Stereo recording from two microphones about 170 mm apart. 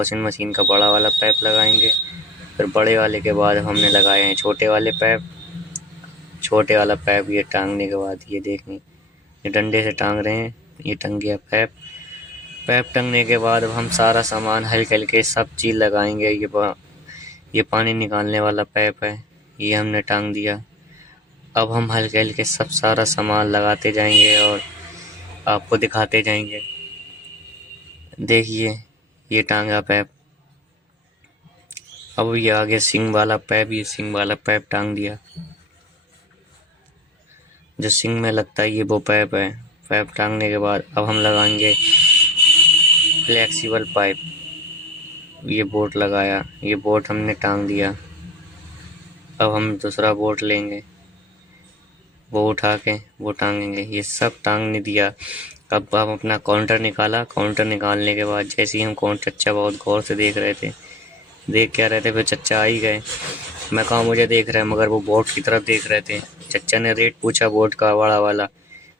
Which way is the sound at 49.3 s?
15° right (ahead or behind).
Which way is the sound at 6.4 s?
15° right (ahead or behind).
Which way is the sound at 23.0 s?
15° right (ahead or behind).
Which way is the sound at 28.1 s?
15° right (ahead or behind).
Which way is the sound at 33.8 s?
Centre (ahead or behind).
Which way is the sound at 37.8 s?
15° right (ahead or behind).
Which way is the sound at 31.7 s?
15° right (ahead or behind).